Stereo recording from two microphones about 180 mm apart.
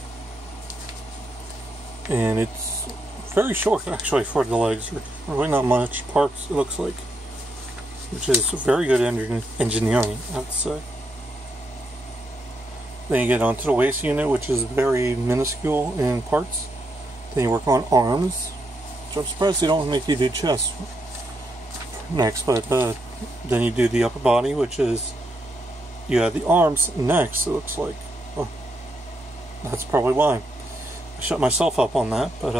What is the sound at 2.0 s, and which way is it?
Speech, 10° right (ahead or behind).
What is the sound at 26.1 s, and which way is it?
Speech, 5° right (ahead or behind).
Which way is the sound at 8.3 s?
5° right (ahead or behind).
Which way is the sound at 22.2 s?
20° right (ahead or behind).